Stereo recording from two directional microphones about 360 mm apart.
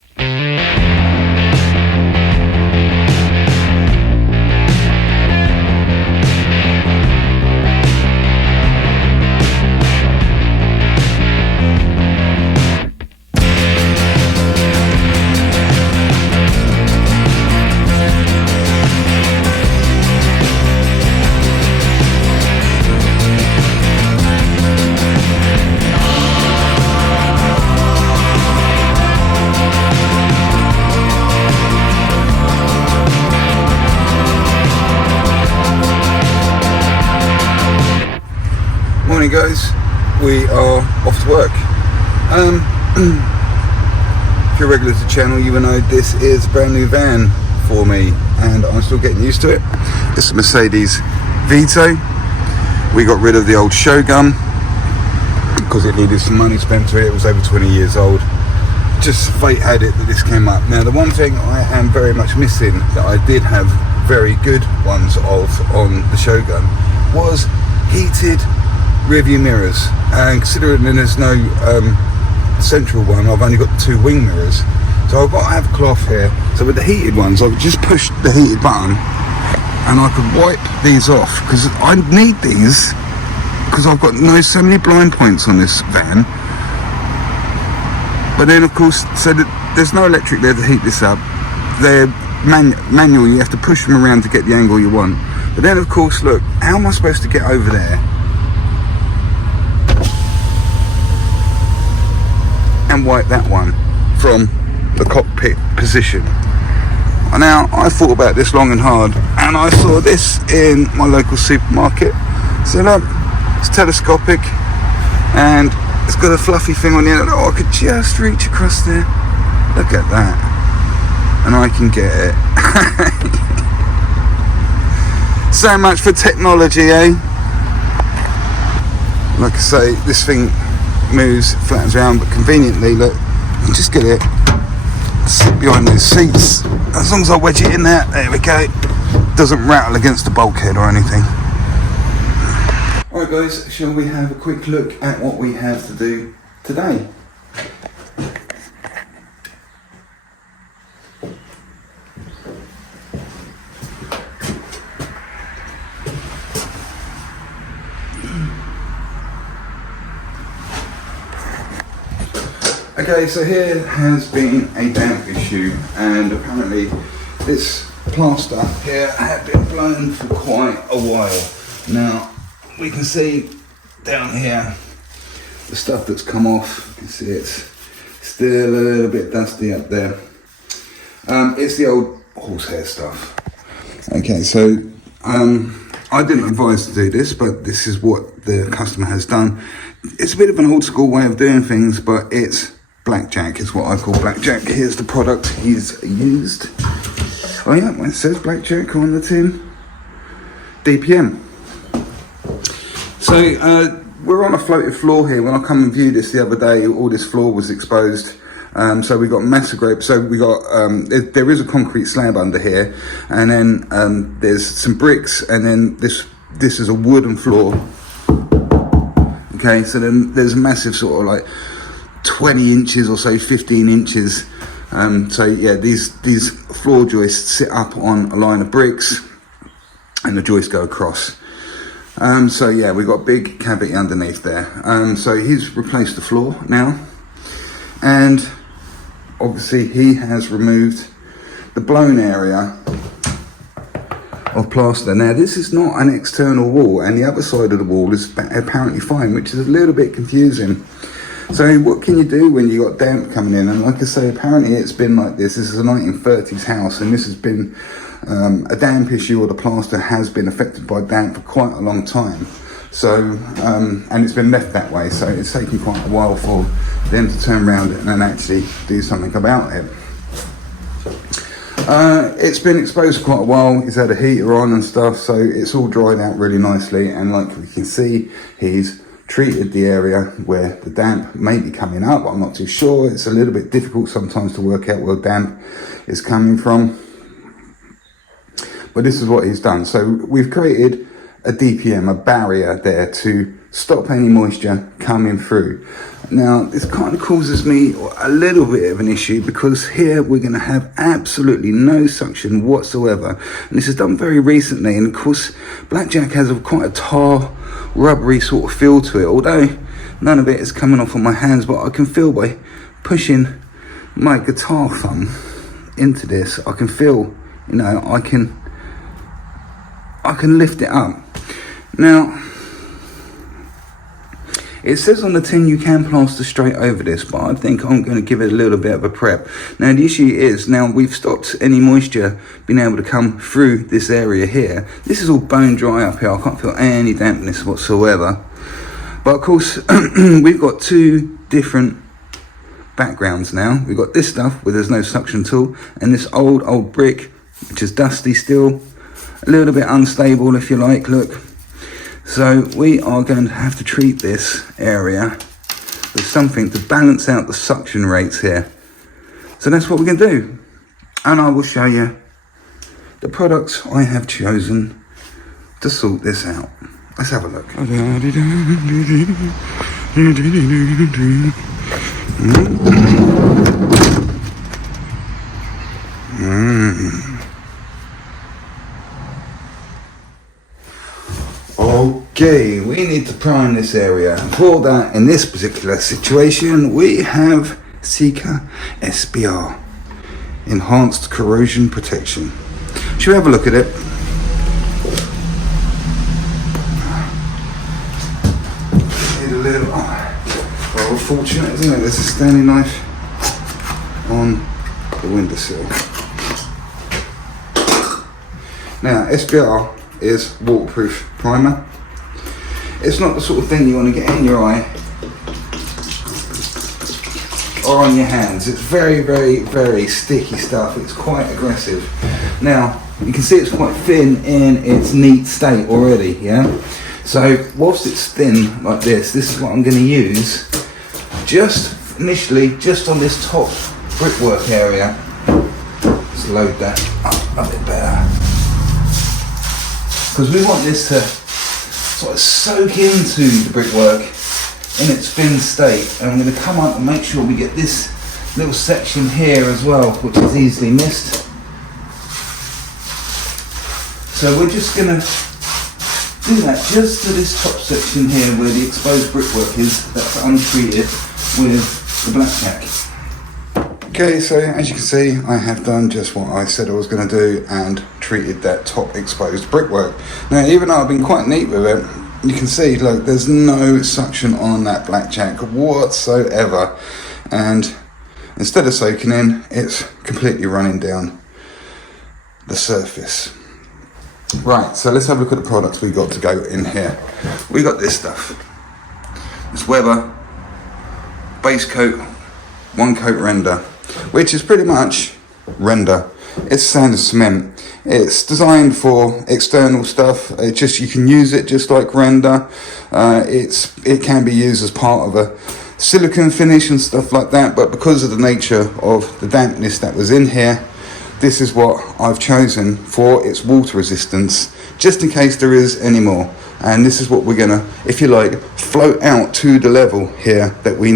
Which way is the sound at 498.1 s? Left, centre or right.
Centre.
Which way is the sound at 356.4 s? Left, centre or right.
Centre.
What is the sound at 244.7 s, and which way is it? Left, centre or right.
Speech, centre.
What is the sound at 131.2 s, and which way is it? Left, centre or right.
Speech, centre.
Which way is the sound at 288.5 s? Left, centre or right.
Centre.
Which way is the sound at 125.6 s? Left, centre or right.
Centre.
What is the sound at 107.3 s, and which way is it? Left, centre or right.
Speech, centre.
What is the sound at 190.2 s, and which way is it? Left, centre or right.
Speech, centre.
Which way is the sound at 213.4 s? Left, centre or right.
Centre.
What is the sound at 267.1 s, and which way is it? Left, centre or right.
Speech, centre.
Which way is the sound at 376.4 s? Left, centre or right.
Centre.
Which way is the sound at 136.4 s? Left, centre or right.
Centre.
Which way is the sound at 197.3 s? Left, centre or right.
Centre.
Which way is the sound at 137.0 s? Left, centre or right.
Centre.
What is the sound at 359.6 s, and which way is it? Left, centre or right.
Speech, centre.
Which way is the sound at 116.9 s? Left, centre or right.
Centre.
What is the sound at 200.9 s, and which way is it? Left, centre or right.
Speech, centre.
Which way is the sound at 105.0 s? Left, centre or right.
Centre.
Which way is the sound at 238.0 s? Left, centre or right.
Centre.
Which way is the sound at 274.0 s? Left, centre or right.
Centre.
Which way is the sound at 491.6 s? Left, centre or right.
Centre.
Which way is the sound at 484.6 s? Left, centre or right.
Centre.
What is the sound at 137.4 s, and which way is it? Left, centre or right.
Speech, centre.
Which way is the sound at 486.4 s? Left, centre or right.
Centre.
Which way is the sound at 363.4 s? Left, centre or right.
Centre.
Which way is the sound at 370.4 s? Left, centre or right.
Centre.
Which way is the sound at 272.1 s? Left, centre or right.
Centre.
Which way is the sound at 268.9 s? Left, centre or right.
Left.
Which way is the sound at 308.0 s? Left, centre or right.
Centre.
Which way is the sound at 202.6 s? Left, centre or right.
Centre.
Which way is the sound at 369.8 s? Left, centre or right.
Centre.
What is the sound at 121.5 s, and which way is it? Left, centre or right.
Speech, centre.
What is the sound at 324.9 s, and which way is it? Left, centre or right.
A man's voice, centre.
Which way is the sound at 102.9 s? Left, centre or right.
Centre.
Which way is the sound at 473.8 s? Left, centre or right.
Centre.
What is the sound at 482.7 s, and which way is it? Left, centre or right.
Speech, centre.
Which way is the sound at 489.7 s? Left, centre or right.
Centre.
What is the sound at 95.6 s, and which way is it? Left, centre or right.
Speech, centre.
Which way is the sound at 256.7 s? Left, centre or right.
Centre.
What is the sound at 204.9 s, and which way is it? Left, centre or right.
Speech, centre.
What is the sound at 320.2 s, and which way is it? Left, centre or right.
A man's voice, centre.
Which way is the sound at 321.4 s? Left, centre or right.
Centre.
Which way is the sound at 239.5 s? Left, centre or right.
Centre.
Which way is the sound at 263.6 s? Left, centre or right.
Centre.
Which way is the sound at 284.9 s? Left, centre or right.
Centre.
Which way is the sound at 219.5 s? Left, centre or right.
Centre.